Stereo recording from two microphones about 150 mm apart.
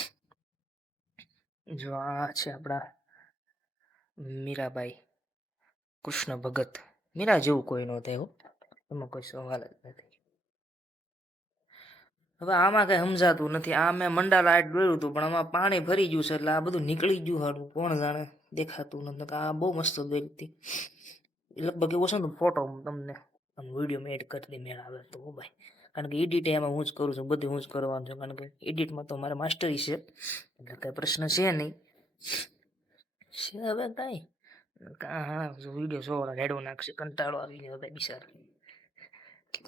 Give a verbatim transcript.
જો આ છે આપણા મીરાબાઈ કૃષ્ણ ભગત. મીરા જેવું કોઈ ન થાય, એમાં કોઈ સવાલ જ નથી. હવે આમાં કઈ સમજાતું નથી. આ મેં મંડાલા આર્ટ દોર્યું હતું, પણ આમાં પાણી ભરી ગયું છે એટલે આ બધું નીકળી ગયું. હારું કોણ જાણે, દેખાતું નથી. આ બહુ મસ્ત દોરી હતી. લગભગ એવો છે ને ફોટો તમને વિડીયોમાં એડ કરી દે મેળ આવે તો ભાઈ, કારણ કે એડિટ એમાં હું જ કરું છું, બધું હું જ કરવાનું છું, કારણ કે એડિટમાં તો મારે માસ્ટરી છે એટલે કઈ પ્રશ્ન છે નહીં. છે હવે કાંઈ હા વિડીયો સો વાળા રેડો નાખશે, કંટાળો આવી ગયો ભાઈ બિચારા.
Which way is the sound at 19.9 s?
50° left (ahead or behind).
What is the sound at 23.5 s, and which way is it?
Speech, 35° left (ahead or behind).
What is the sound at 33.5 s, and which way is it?
Speech, 35° left (ahead or behind).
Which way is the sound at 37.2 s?
30° left (ahead or behind).